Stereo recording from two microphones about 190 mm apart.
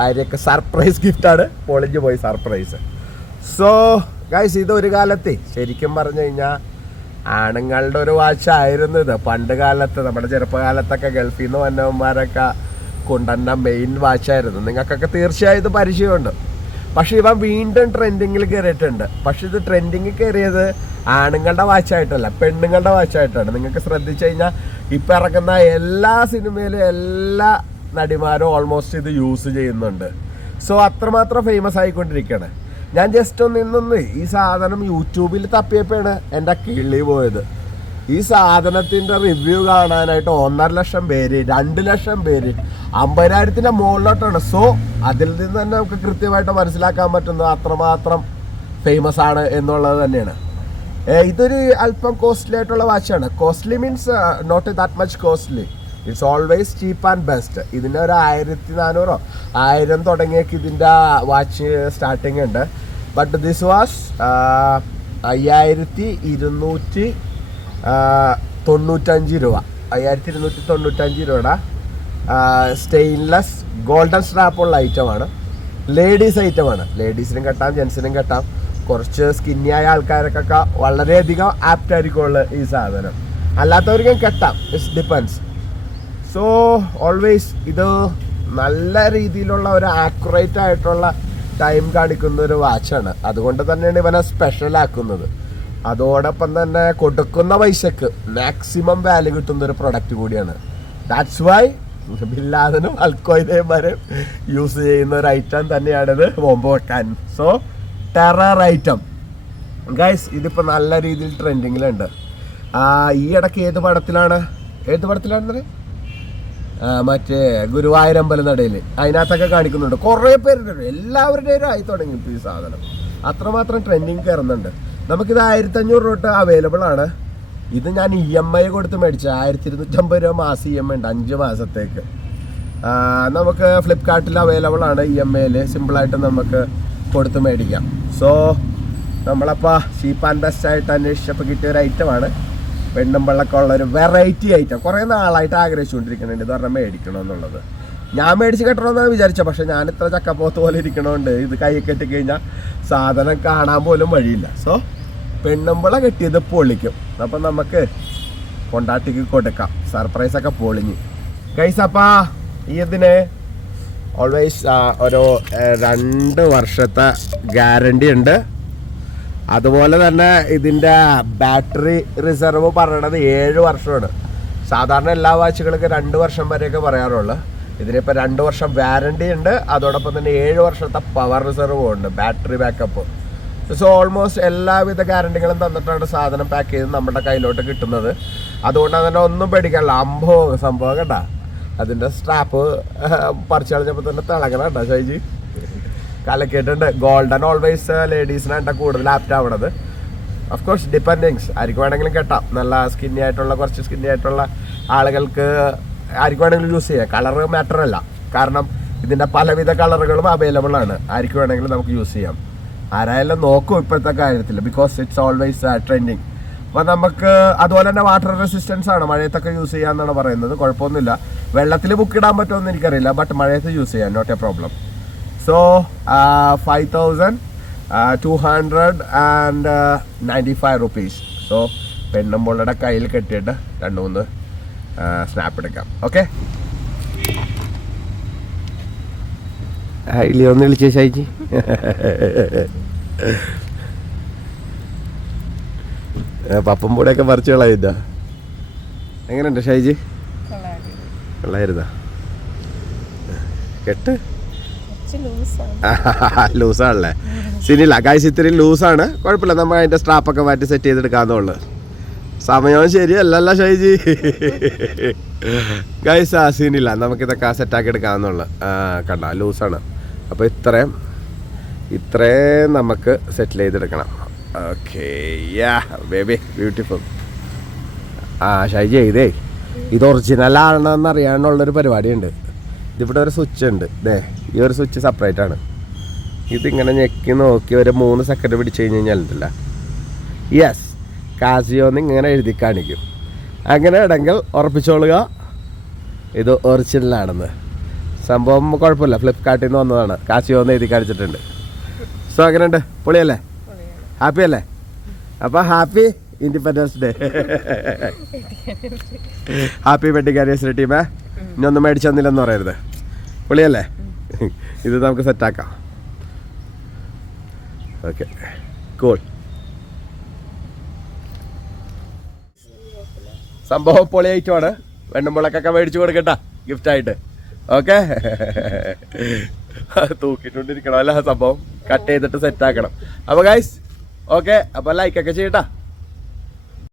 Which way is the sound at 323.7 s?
Centre (ahead or behind).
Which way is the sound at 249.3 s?
Centre (ahead or behind).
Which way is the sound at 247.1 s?
20° right (ahead or behind).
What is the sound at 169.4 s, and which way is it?
A man's voice, 60° left (ahead or behind).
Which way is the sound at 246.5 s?
20° right (ahead or behind).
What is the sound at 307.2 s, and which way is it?
Speech, 5° left (ahead or behind).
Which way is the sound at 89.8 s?
20° left (ahead or behind).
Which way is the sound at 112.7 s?
15° left (ahead or behind).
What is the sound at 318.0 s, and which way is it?
Speech, 10° right (ahead or behind).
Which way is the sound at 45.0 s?
20° left (ahead or behind).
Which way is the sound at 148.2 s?
15° left (ahead or behind).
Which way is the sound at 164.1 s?
20° left (ahead or behind).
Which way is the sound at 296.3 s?
5° right (ahead or behind).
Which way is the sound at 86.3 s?
15° left (ahead or behind).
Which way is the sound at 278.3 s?
10° right (ahead or behind).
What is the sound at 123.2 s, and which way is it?
A man's voice, 20° left (ahead or behind).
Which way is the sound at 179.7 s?
Centre (ahead or behind).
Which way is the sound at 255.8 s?
10° right (ahead or behind).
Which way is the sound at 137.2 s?
25° left (ahead or behind).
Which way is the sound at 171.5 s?
25° left (ahead or behind).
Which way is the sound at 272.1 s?
5° right (ahead or behind).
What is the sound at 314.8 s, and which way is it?
A man's voice, 5° right (ahead or behind).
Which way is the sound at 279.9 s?
25° right (ahead or behind).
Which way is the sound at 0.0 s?
20° left (ahead or behind).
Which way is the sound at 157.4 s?
10° left (ahead or behind).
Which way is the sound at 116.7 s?
20° left (ahead or behind).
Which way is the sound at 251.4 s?
5° right (ahead or behind).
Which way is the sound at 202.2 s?
10° left (ahead or behind).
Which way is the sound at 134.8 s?
15° left (ahead or behind).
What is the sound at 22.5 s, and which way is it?
Speech, 10° left (ahead or behind).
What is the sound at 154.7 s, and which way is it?
Speech, 40° left (ahead or behind).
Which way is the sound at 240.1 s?
10° right (ahead or behind).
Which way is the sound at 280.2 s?
10° right (ahead or behind).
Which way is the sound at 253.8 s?
10° right (ahead or behind).